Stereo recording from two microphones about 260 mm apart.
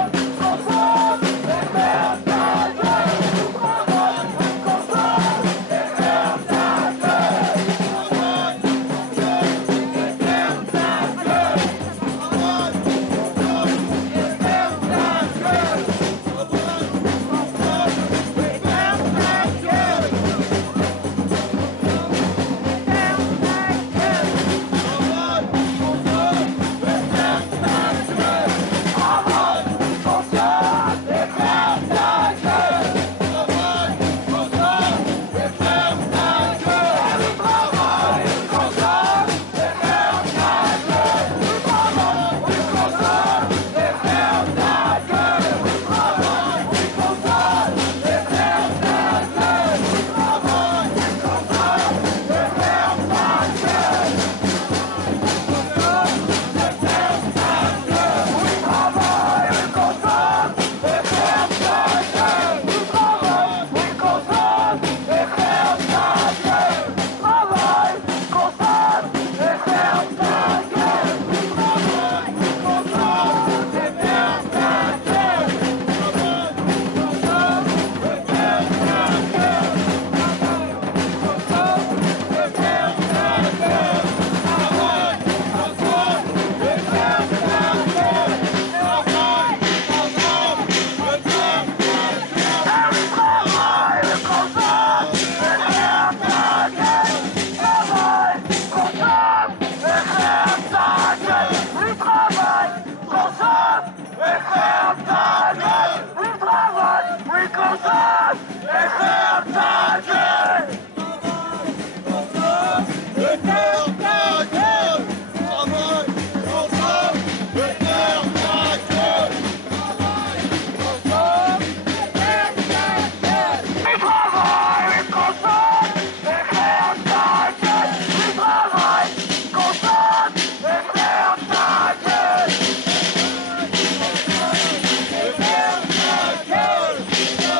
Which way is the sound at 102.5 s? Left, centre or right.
Centre.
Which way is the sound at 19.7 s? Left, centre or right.
Centre.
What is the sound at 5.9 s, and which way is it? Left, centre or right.
Music, centre.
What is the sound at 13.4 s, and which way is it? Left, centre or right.
Music, centre.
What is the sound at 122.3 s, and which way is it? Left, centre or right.
Music, centre.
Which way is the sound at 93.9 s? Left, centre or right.
Centre.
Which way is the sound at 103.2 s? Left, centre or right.
Centre.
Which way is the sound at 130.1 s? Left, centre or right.
Centre.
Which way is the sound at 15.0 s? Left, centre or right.
Centre.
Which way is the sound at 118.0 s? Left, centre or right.
Centre.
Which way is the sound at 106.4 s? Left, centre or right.
Centre.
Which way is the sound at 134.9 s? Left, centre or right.
Centre.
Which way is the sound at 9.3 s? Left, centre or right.
Centre.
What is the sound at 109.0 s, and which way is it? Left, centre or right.
Battle cry, centre.